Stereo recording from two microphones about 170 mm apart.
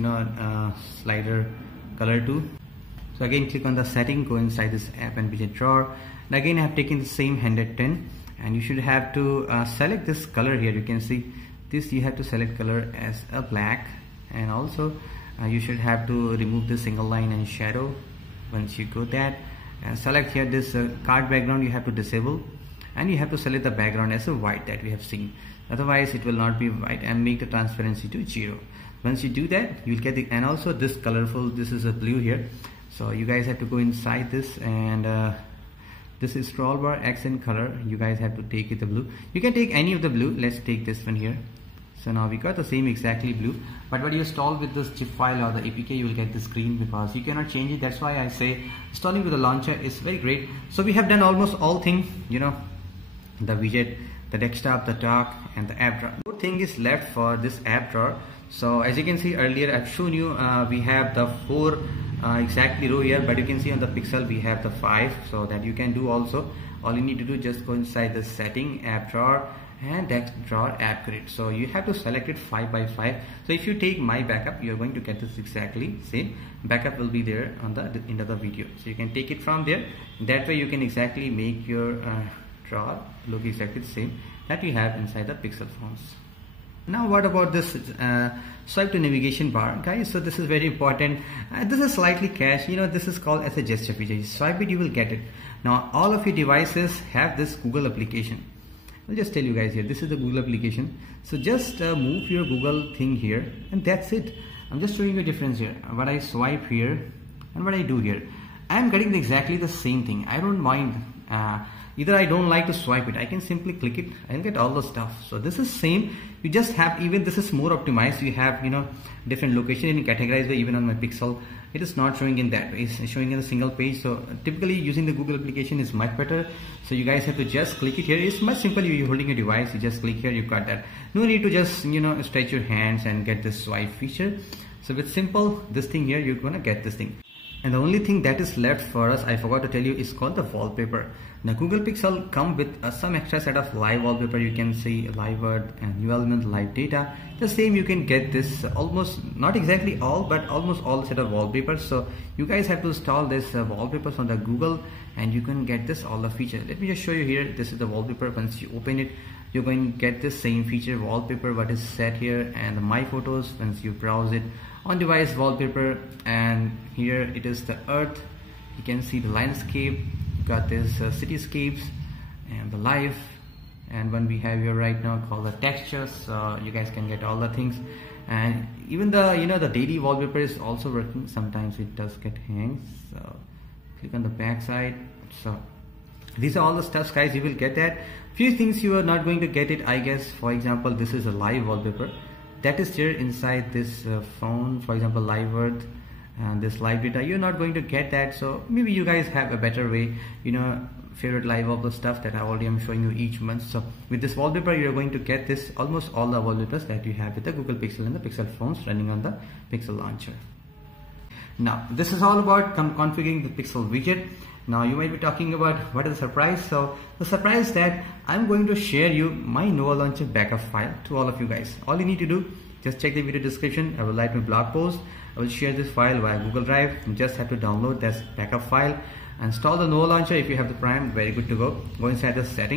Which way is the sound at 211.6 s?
30° left (ahead or behind).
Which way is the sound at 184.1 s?
45° left (ahead or behind).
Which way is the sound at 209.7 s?
45° left (ahead or behind).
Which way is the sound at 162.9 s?
50° left (ahead or behind).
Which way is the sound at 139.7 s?
45° left (ahead or behind).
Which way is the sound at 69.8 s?
45° left (ahead or behind).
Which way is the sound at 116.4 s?
45° left (ahead or behind).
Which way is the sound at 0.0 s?
45° left (ahead or behind).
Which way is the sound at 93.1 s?
50° left (ahead or behind).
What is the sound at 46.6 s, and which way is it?
A man's voice, 25° left (ahead or behind).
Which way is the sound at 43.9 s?
20° left (ahead or behind).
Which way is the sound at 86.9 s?
50° left (ahead or behind).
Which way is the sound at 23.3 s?
50° left (ahead or behind).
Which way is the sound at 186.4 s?
45° left (ahead or behind).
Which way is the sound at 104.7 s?
25° left (ahead or behind).